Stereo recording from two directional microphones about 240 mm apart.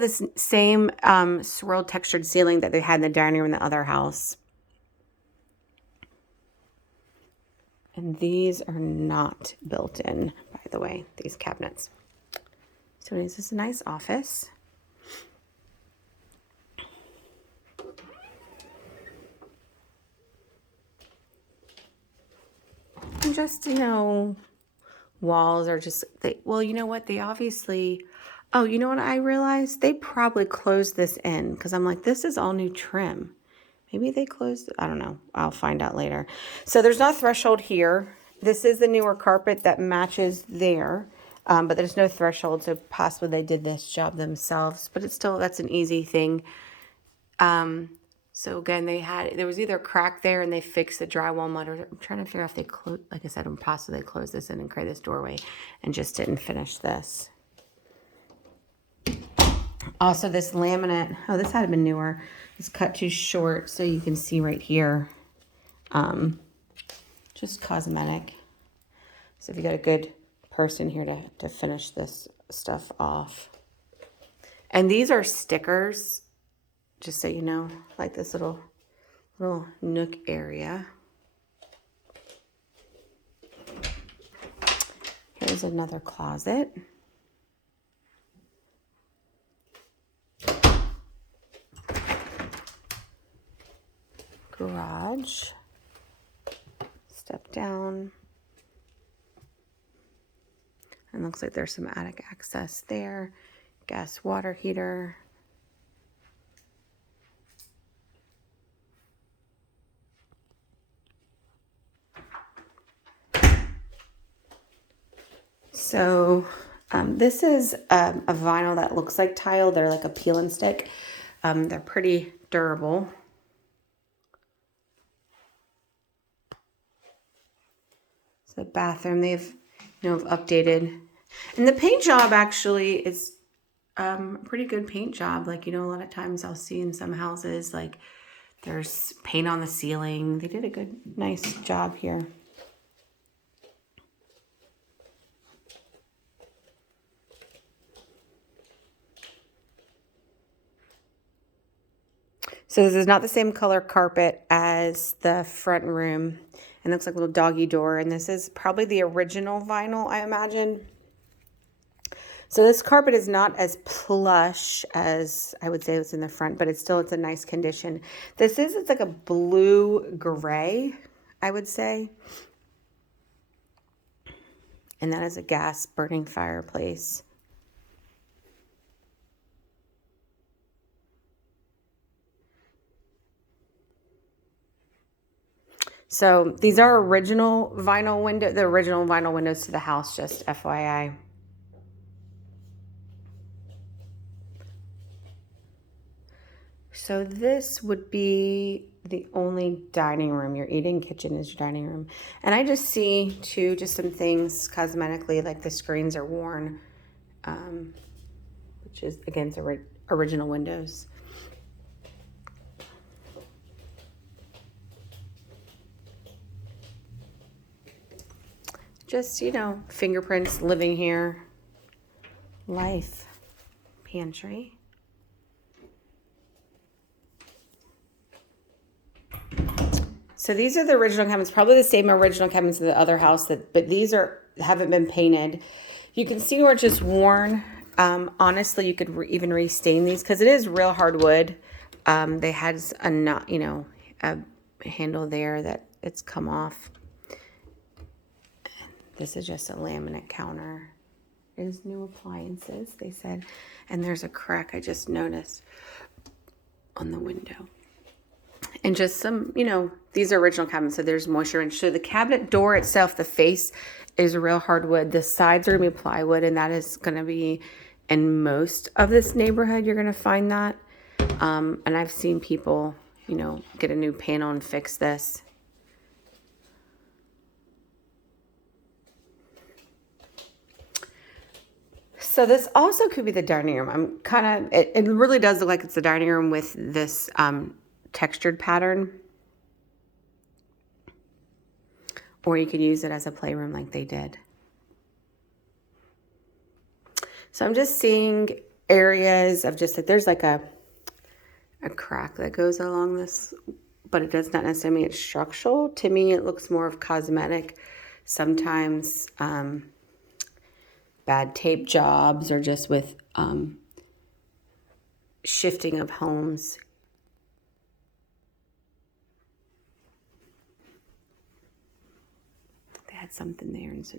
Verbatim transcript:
this same um, swirl textured ceiling that they had in the dining room in the other house. And these are not built in, by the way, these cabinets. So this is a nice office. And just, you know, walls are just, they, well, you know what? They obviously, oh, you know what I realized? They probably closed this in because I'm like, this is all new trim. Maybe they closed it. I don't know. I'll find out later. So there's no threshold here. This is the newer carpet that matches there, um, but there's no threshold. So possibly they did this job themselves, but it's still, that's an easy thing. Um, So again, they had, there was either a crack there and they fixed the drywall mud. I'm trying to figure out if they closed, like I said, possibly they closed this in and created this doorway and just didn't finish this. Also this laminate, oh, this had been newer. It's cut too short, so you can see right here, um, just cosmetic. So if you got a good person here to, to finish this stuff off. And these are stickers. Just so you know, like this little little nook area. Here's another closet. Garage. Step down. And looks like there's some attic access there. Gas water heater. So um, this is um, a vinyl that looks like tile. They're like a peel and stick. Um, they're pretty durable. So bathroom, they've you know updated, and the paint job actually is um, a pretty good paint job. Like you know, a lot of times I'll see in some houses like there's paint on the ceiling. They did a good, nice job here. So this is not the same color carpet as the front room. It looks like a little doggy door. And this is probably the original vinyl, I imagine. So this carpet is not as plush as I would say it's in the front, but it's still, it's a nice condition. This is, it's like a blue gray, I would say. And that is a gas burning fireplace. So these are original vinyl window, the original vinyl windows to the house, just F Y I. So this would be the only dining room. Your eating kitchen is your dining room. And I just see too, just some things cosmetically, like the screens are worn, um, which is against ori- original windows. Just, you know, fingerprints, living here, life, pantry. So these are the original cabinets, probably the same original cabinets in the other house, that, but these are haven't been painted. You can see where it's just worn. Um, honestly, you could re- even restain these because it is real hardwood. Um, they had a not, you know, a handle there that it's come off. This is just a laminate counter. There's new appliances, they said. And there's a crack I just noticed on the window. And just some, you know, these are original cabinets, so there's moisture in. So the cabinet door itself, the face is real hardwood. The sides are going to be plywood, and that is going to be in most of this neighborhood. You're going to find that. Um, and I've seen people, you know, get a new panel and fix this. So this also could be the dining room. I'm kind of, it, it really does look like it's the dining room with this um, textured pattern. Or you could use it as a playroom like they did. So I'm just seeing areas of just like, there's like a, a crack that goes along this, but it does not necessarily mean it's structural. To me, it looks more of cosmetic. Sometimes, um, bad tape jobs or just with um, shifting of homes. They had something there. And so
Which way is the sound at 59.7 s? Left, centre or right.
Centre.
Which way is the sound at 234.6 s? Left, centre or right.
Centre.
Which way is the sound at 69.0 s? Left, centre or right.
Centre.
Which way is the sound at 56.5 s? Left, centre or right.
Centre.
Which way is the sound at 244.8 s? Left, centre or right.
Centre.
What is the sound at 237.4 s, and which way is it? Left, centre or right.
Speech, centre.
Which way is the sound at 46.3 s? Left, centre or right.
Centre.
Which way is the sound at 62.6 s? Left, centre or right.
Centre.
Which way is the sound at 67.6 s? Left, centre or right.
Left.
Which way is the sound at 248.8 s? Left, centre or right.
Centre.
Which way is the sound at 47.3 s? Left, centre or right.
Centre.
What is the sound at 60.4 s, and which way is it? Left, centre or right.
A woman's voice, centre.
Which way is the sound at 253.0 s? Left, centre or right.
Centre.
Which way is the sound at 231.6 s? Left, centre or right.
Left.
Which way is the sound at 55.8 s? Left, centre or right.
Centre.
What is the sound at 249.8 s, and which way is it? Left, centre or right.
A woman's voice, centre.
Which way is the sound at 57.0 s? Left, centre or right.
Left.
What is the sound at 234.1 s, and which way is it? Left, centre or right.
A woman's voice, left.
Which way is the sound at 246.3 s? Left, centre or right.
Centre.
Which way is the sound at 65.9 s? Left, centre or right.
Centre.